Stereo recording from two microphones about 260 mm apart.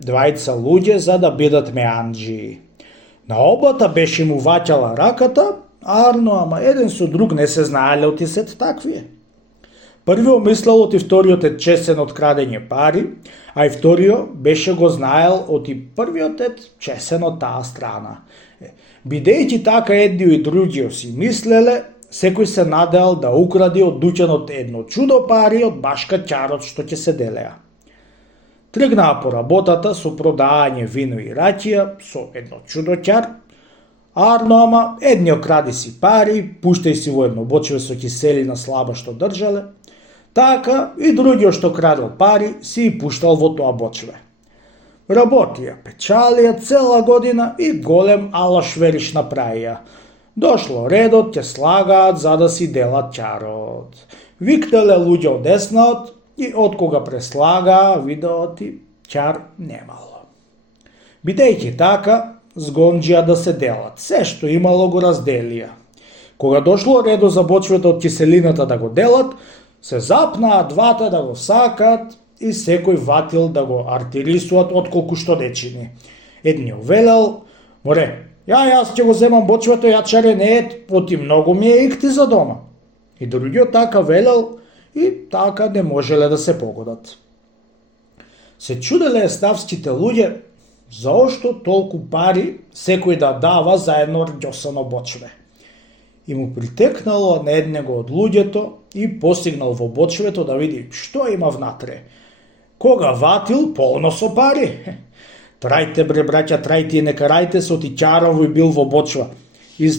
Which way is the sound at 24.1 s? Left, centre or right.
Left.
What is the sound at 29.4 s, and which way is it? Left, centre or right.
Speech, left.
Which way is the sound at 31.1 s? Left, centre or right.
Centre.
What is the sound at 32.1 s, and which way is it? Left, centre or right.
Speech, left.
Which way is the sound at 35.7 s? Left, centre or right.
Left.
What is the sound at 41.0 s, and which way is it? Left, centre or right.
Speech, left.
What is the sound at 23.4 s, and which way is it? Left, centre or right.
Speech, left.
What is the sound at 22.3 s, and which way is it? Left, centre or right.
Speech, left.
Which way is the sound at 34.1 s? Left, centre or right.
Left.